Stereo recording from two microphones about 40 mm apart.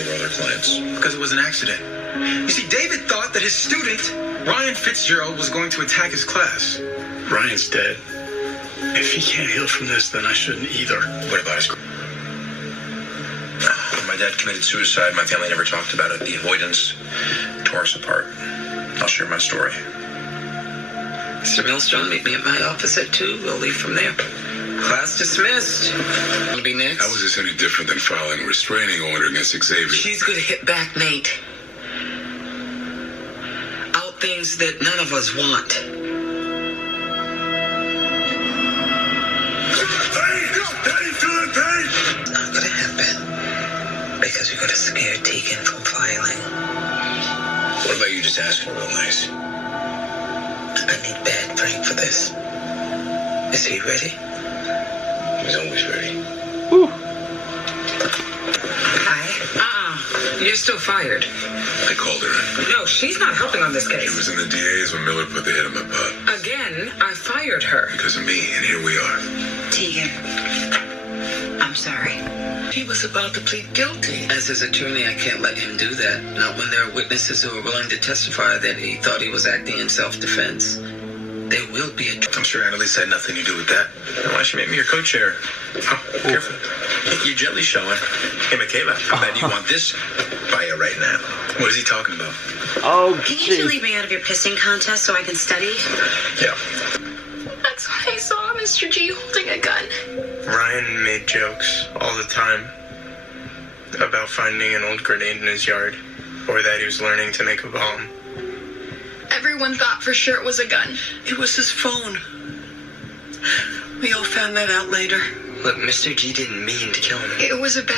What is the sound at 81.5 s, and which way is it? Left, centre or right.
A man's voice, left.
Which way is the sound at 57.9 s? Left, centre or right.
Left.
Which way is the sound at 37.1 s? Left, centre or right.
Left.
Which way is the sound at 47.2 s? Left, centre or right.
Left.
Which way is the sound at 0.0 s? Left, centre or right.
Left.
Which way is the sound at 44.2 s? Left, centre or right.
Left.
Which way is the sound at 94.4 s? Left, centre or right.
Left.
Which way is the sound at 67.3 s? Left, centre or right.
Left.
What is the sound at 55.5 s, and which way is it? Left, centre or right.
Speech, left.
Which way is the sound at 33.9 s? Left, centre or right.
Left.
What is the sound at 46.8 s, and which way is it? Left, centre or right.
Music, left.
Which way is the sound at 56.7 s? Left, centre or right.
Centre.